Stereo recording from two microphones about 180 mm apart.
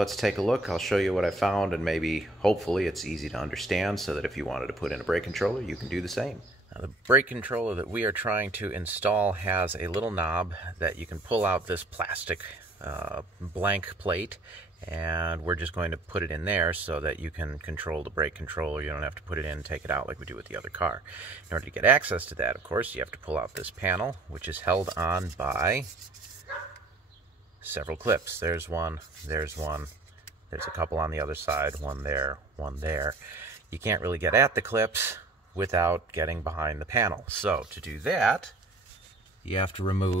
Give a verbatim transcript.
Let's take a look. I'll show you what I found, and maybe, hopefully, it's easy to understand so that if you wanted to put in a brake controller, you can do the same. Now, the brake controller that we are trying to install has a little knob that you can pull out this plastic uh, blank plate, and we're just going to put it in there so that you can control the brake controller. You don't have to put it in and take it out like we do with the other car. In order to get access to that, of course, you have to pull out this panel, which is held on by several clips. There's one, there's one, there's a couple on the other side, one there, one there. You can't really get at the clips without getting behind the panel. So to do that, you have to remove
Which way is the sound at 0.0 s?
Centre (ahead or behind).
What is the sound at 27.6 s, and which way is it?
Speech, 10° right (ahead or behind).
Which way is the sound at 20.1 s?
10° right (ahead or behind).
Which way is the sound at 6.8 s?
10° right (ahead or behind).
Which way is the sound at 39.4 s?
30° left (ahead or behind).